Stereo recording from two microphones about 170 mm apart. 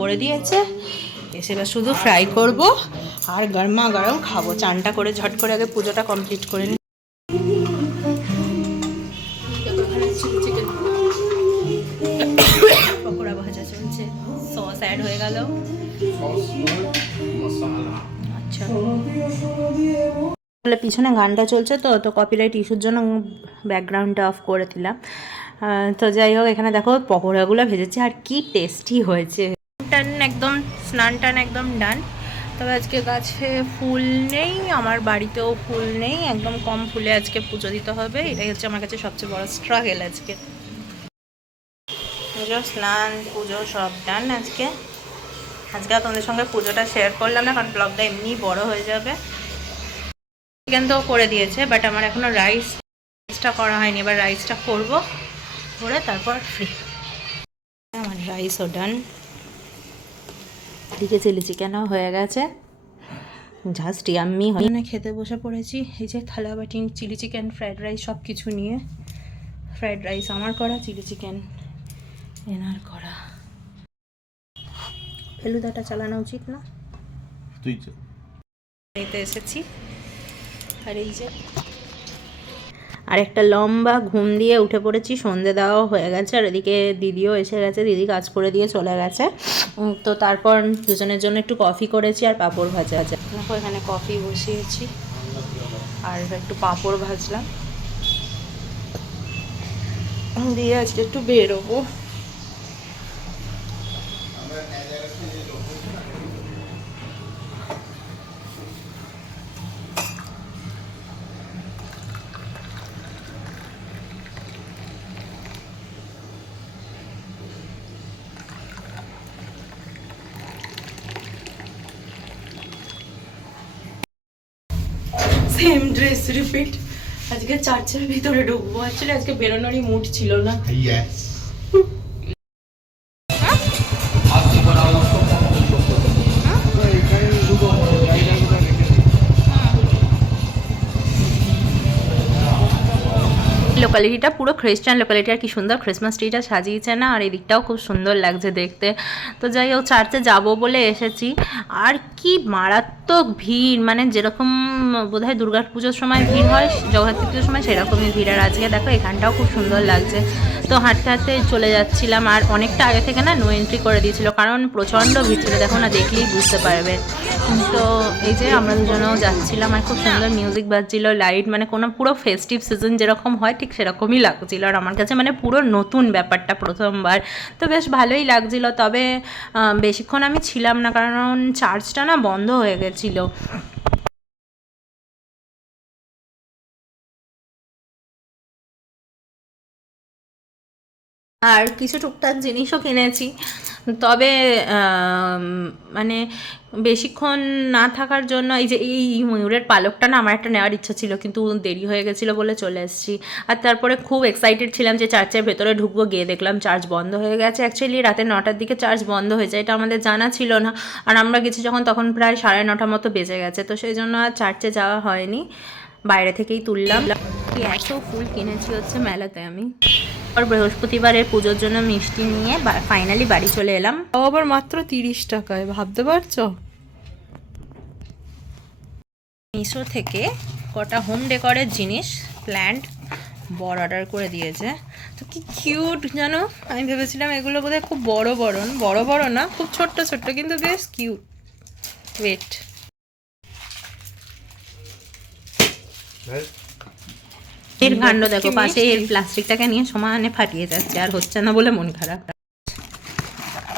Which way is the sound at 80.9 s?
5° right (ahead or behind).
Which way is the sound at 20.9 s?
15° right (ahead or behind).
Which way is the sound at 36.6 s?
5° right (ahead or behind).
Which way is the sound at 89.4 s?
Centre (ahead or behind).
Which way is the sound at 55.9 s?
10° right (ahead or behind).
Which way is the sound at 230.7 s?
Centre (ahead or behind).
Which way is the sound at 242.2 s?
Centre (ahead or behind).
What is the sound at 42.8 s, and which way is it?
Speech, 5° left (ahead or behind).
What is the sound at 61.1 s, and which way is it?
Speech, 15° right (ahead or behind).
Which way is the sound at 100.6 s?
5° left (ahead or behind).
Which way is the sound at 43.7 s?
5° right (ahead or behind).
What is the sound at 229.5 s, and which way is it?
A woman's voice, centre (ahead or behind).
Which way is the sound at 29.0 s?
10° right (ahead or behind).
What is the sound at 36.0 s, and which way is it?
Speech, 10° left (ahead or behind).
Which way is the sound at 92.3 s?
30° right (ahead or behind).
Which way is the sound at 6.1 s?
Centre (ahead or behind).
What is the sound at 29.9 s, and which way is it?
Speech, centre (ahead or behind).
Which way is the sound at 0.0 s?
10° left (ahead or behind).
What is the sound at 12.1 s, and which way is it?
Music, 15° right (ahead or behind).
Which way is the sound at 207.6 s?
5° right (ahead or behind).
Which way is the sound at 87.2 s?
5° right (ahead or behind).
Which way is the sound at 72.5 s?
10° right (ahead or behind).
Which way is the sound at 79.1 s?
Centre (ahead or behind).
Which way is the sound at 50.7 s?
Centre (ahead or behind).